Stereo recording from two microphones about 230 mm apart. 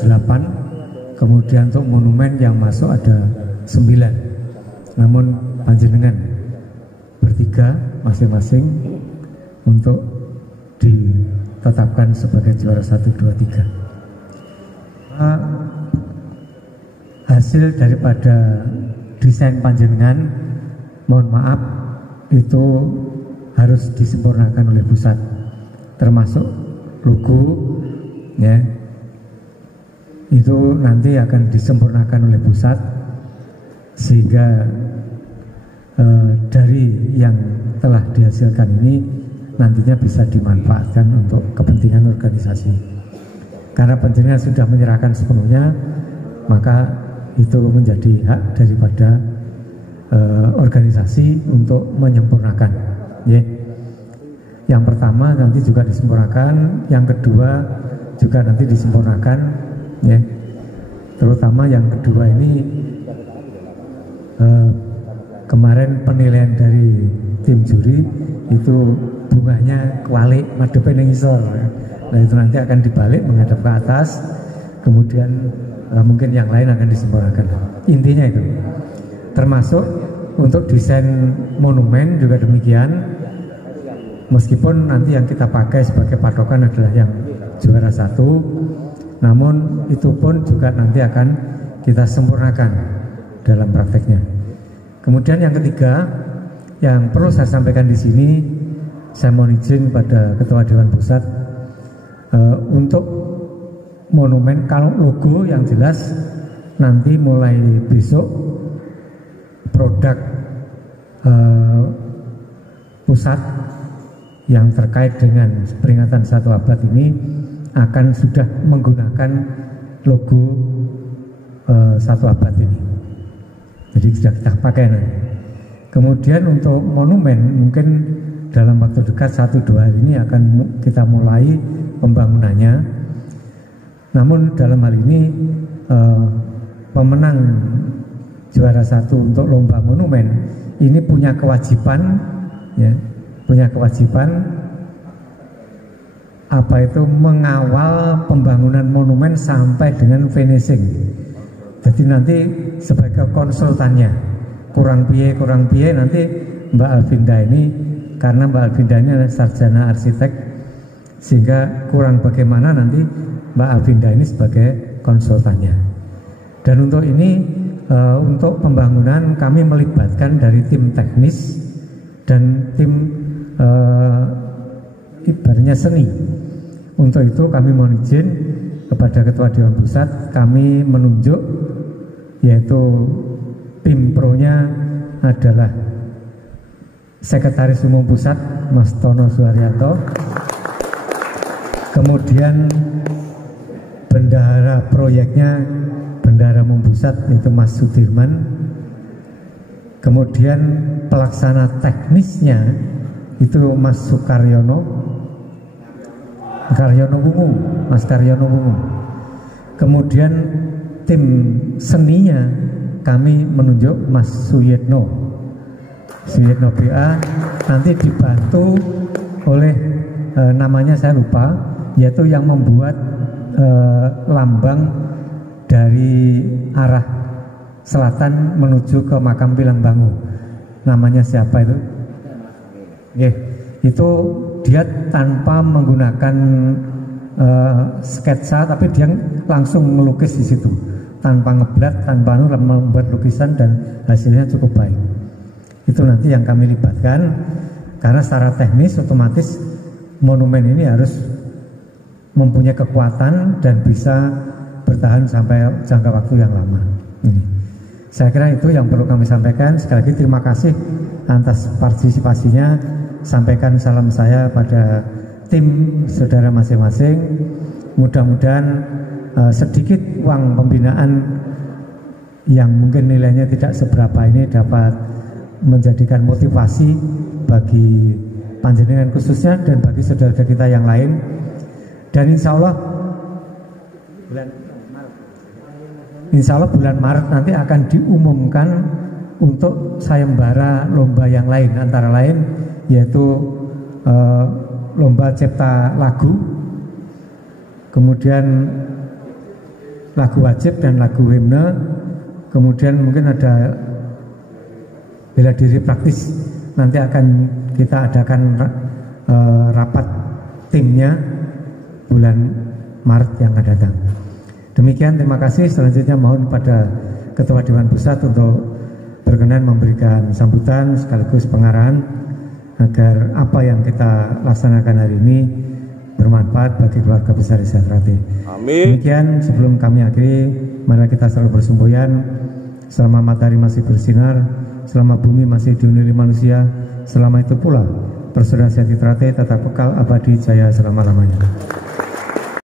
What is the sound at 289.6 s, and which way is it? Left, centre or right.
A man's voice, left.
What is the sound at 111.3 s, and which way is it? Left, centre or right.
A man's voice, left.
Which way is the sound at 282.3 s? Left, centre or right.
Left.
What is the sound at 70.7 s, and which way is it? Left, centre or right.
A man's voice, left.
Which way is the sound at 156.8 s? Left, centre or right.
Left.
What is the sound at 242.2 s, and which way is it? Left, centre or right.
Mantra, left.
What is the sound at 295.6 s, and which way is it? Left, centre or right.
Music, left.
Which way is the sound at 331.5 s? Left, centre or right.
Left.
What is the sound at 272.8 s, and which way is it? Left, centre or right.
A man's voice, left.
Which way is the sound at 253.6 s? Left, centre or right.
Left.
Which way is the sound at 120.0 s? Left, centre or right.
Left.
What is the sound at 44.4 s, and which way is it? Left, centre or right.
A man's voice, left.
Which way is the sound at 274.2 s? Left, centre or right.
Left.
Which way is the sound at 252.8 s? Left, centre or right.
Left.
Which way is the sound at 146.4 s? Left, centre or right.
Left.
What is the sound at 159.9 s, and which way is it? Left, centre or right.
A man's voice, left.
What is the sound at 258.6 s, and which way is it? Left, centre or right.
A man's voice, left.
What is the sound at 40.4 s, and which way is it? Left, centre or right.
A man's voice, left.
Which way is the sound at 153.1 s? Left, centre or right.
Left.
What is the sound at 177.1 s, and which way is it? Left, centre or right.
A man's voice, left.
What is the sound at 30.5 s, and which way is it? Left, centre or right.
A man's voice, left.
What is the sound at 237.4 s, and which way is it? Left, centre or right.
A man's voice, left.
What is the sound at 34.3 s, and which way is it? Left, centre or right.
A man's voice, left.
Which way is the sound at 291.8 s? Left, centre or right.
Left.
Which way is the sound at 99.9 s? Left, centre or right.
Left.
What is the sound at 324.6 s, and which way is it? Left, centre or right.
A man's voice, left.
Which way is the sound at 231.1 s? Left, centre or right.
Left.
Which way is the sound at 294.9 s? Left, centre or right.
Left.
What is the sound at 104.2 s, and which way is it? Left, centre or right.
A man's voice, left.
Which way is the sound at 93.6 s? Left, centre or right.
Left.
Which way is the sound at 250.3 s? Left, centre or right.
Left.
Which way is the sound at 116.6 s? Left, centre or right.
Left.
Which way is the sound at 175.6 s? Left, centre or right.
Left.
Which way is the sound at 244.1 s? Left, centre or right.
Left.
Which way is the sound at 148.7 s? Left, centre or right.
Left.